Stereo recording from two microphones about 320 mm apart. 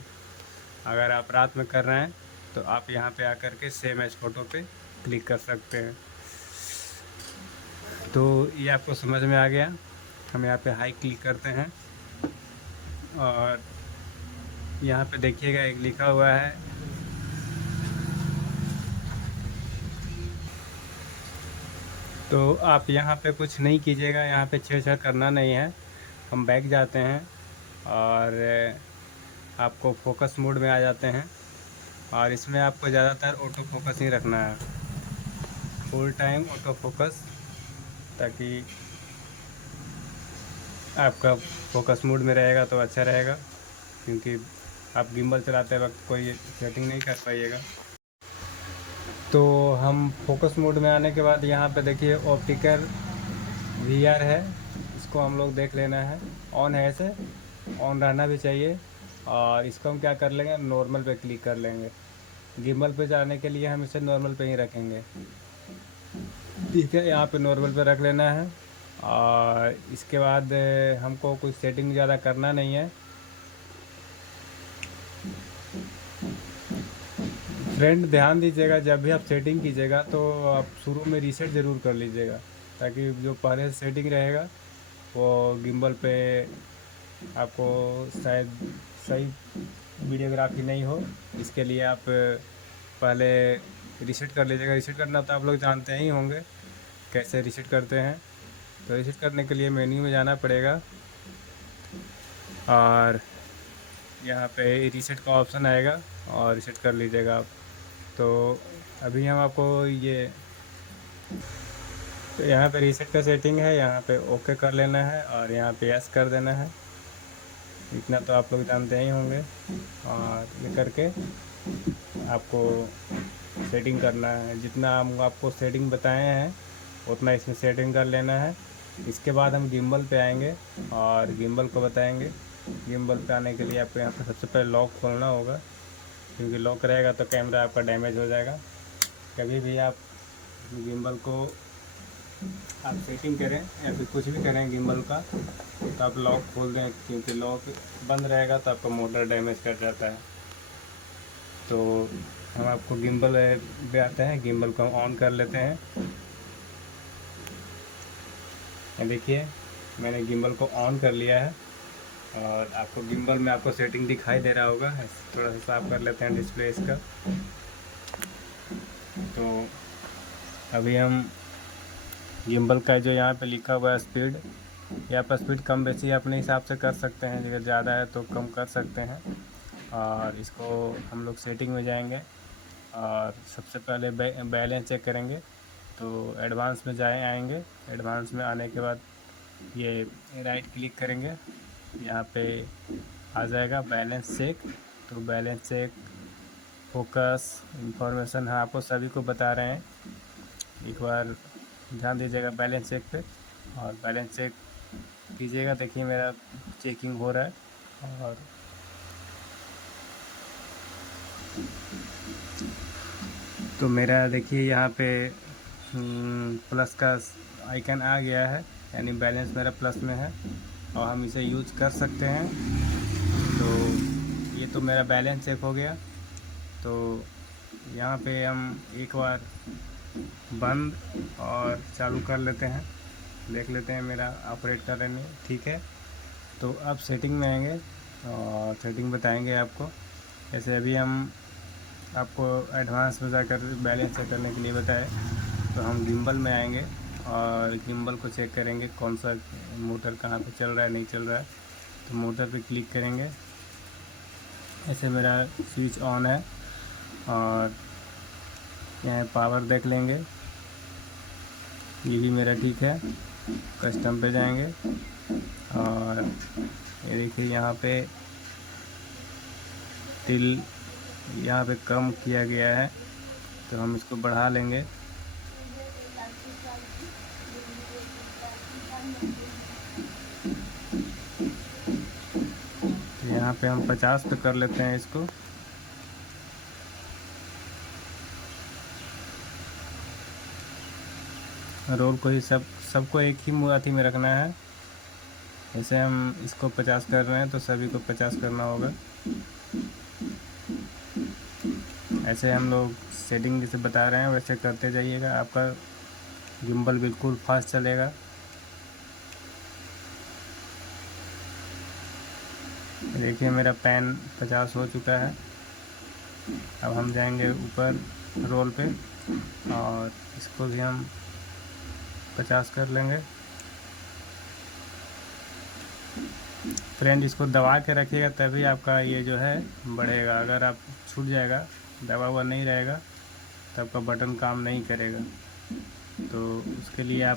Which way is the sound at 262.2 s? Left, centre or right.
Centre.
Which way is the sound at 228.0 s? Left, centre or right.
Centre.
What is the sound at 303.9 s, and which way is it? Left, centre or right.
Speech, centre.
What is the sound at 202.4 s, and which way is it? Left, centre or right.
Speech, centre.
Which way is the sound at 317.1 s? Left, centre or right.
Centre.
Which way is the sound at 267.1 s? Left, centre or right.
Centre.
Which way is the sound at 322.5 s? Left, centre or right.
Centre.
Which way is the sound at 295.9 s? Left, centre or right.
Centre.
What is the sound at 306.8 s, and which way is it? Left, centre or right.
Speech, centre.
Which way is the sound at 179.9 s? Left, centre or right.
Centre.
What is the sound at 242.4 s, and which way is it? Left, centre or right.
Speech, centre.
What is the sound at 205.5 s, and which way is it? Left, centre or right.
Speech, centre.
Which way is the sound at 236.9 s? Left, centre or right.
Centre.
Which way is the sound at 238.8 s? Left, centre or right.
Centre.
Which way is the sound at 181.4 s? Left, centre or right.
Centre.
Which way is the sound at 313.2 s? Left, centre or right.
Centre.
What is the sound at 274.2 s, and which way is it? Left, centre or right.
Speech, centre.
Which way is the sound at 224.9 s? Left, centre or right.
Centre.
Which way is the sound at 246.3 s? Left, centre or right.
Centre.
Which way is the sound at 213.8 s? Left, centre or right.
Centre.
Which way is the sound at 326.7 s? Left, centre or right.
Centre.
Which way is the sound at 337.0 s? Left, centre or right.
Centre.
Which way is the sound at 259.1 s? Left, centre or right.
Centre.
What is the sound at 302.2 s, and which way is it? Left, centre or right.
Speech, centre.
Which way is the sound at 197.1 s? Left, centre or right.
Centre.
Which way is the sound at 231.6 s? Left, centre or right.
Centre.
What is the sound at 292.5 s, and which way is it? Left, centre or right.
Speech, centre.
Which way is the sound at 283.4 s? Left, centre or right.
Centre.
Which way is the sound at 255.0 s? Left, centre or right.
Centre.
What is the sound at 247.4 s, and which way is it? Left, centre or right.
Speech, centre.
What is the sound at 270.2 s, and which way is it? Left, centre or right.
Speech, centre.